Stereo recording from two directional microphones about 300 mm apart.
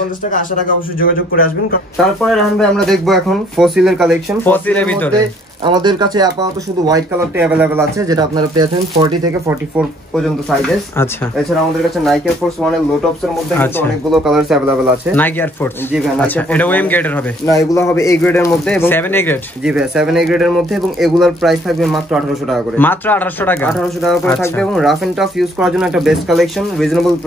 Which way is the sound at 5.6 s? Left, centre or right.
Centre.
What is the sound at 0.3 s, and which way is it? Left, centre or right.
Speech, left.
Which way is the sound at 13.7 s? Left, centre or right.
Centre.